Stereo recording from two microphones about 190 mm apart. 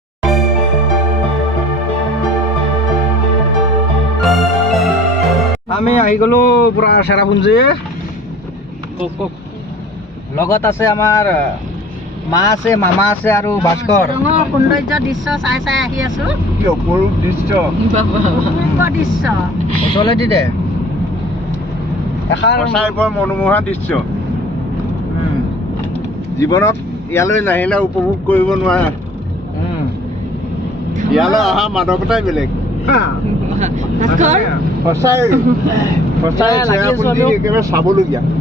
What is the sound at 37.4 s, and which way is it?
Speech, 15° right (ahead or behind).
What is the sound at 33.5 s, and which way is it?
Speech, 40° right (ahead or behind).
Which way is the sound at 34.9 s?
15° right (ahead or behind).